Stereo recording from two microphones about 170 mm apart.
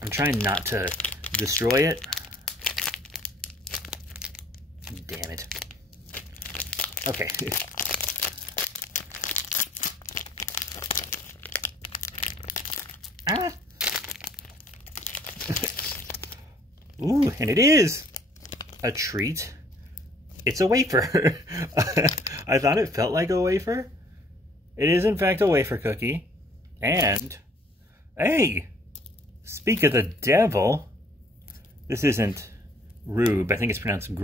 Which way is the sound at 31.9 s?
15° right (ahead or behind).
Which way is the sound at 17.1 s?
20° right (ahead or behind).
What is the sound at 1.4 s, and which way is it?
Speech, 20° right (ahead or behind).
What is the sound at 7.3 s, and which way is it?
Speech, 10° left (ahead or behind).